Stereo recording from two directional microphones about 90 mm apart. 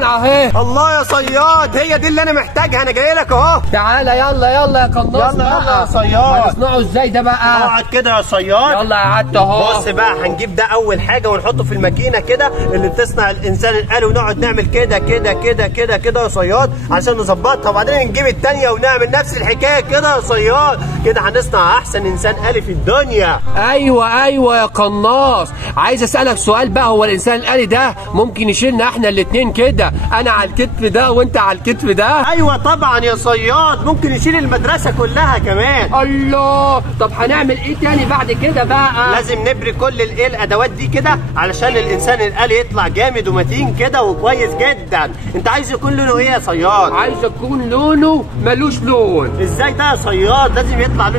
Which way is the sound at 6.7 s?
45° left (ahead or behind).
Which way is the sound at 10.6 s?
25° left (ahead or behind).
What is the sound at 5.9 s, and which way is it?
Speech, 30° left (ahead or behind).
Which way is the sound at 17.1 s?
35° left (ahead or behind).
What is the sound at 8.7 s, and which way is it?
Speech, 20° left (ahead or behind).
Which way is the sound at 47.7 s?
20° left (ahead or behind).